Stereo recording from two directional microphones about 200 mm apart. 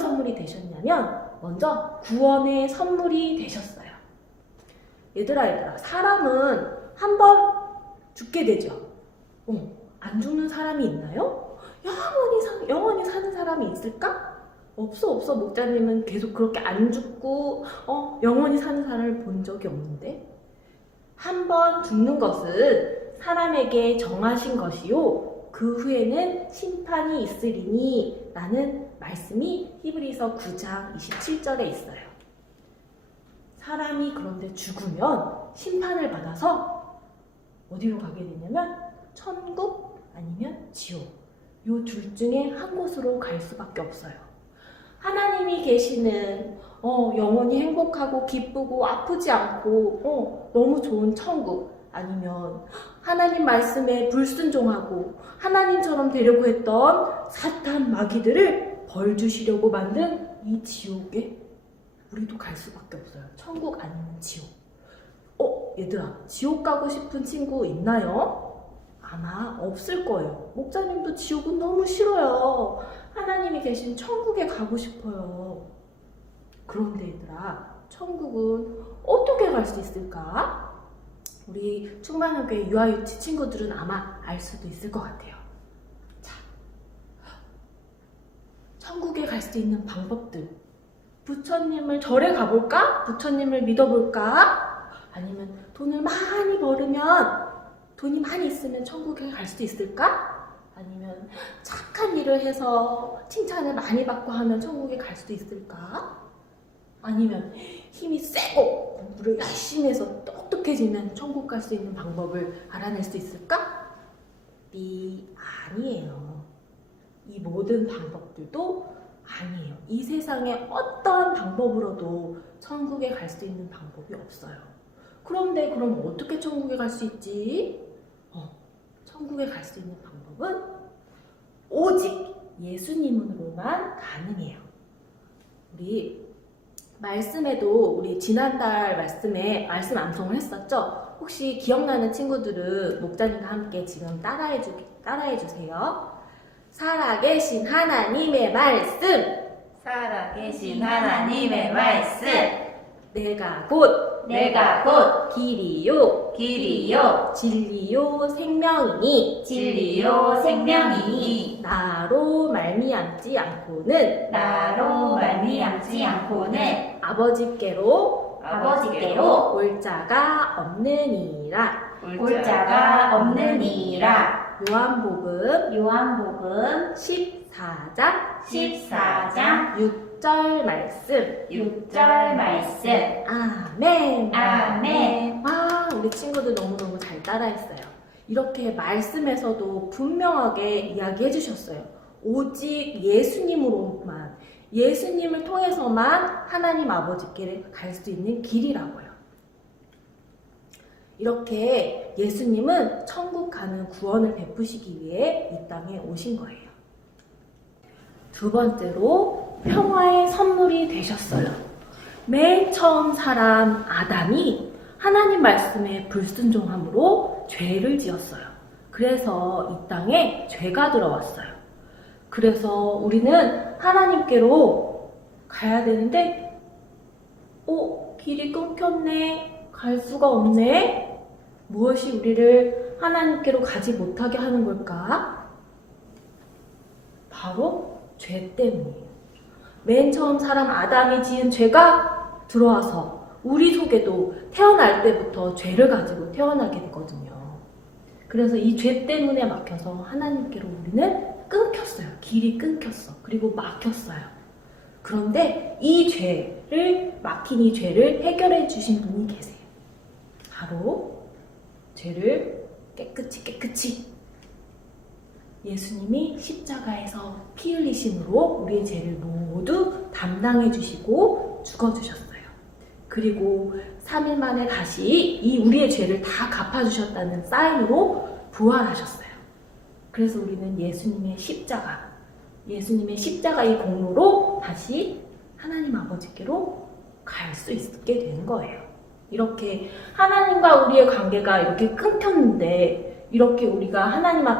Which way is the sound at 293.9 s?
5° left (ahead or behind).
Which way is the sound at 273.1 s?
10° left (ahead or behind).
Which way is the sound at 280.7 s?
10° left (ahead or behind).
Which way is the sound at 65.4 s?
15° left (ahead or behind).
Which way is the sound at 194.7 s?
15° left (ahead or behind).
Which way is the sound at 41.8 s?
10° left (ahead or behind).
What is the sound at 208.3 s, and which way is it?
A man's voice, 10° left (ahead or behind).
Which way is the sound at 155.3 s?
15° left (ahead or behind).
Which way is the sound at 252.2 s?
10° left (ahead or behind).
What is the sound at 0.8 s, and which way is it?
A woman's voice, 15° left (ahead or behind).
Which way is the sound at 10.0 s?
10° left (ahead or behind).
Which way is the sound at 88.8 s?
15° left (ahead or behind).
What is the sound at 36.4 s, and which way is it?
A woman's voice, 15° left (ahead or behind).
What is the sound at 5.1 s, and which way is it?
A woman's voice, 15° left (ahead or behind).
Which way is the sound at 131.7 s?
10° left (ahead or behind).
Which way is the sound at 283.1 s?
10° left (ahead or behind).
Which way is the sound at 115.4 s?
15° left (ahead or behind).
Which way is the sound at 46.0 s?
15° left (ahead or behind).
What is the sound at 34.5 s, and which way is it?
A woman's voice, 15° left (ahead or behind).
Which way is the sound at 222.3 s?
10° left (ahead or behind).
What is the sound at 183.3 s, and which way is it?
A woman's voice, 15° left (ahead or behind).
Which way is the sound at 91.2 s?
10° left (ahead or behind).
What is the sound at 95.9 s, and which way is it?
A woman's voice, 15° left (ahead or behind).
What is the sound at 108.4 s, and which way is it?
A woman's voice, 15° left (ahead or behind).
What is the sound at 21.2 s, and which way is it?
A woman's voice, 10° left (ahead or behind).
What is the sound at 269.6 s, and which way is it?
A woman's voice, 10° left (ahead or behind).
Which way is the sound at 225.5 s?
10° left (ahead or behind).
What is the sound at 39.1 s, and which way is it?
A woman's voice, 15° left (ahead or behind).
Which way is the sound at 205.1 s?
15° left (ahead or behind).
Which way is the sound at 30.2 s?
15° left (ahead or behind).